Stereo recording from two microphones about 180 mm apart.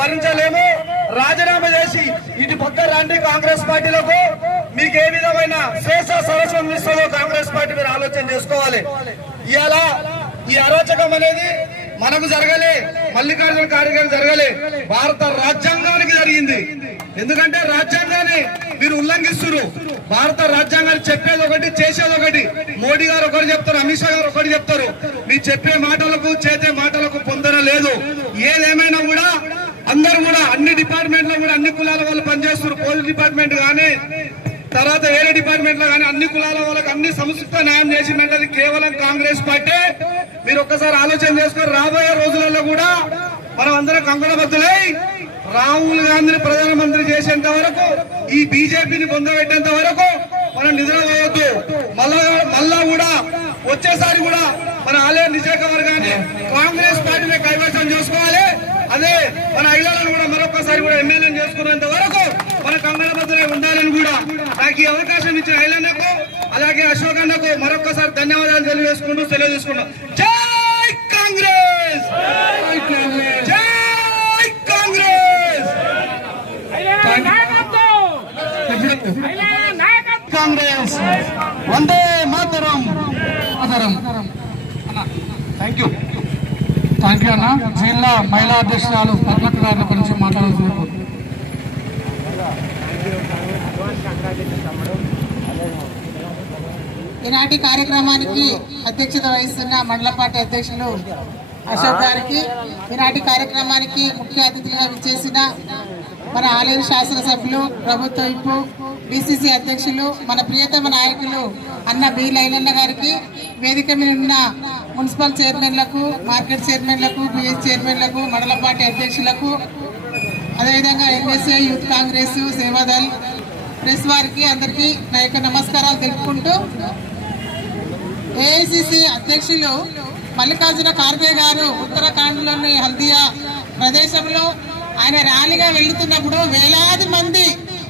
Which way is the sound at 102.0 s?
15° right (ahead or behind).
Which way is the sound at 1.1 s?
10° left (ahead or behind).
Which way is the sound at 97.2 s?
25° right (ahead or behind).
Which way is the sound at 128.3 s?
30° right (ahead or behind).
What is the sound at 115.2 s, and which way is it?
A man's voice, 30° right (ahead or behind).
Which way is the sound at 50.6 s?
60° right (ahead or behind).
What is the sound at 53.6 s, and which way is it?
A man's voice, 55° right (ahead or behind).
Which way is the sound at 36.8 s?
70° right (ahead or behind).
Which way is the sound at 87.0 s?
20° right (ahead or behind).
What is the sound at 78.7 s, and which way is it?
Chatter, 55° right (ahead or behind).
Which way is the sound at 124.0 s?
35° right (ahead or behind).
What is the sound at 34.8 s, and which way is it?
A man's voice, 55° right (ahead or behind).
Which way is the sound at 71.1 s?
60° right (ahead or behind).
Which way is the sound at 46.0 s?
60° right (ahead or behind).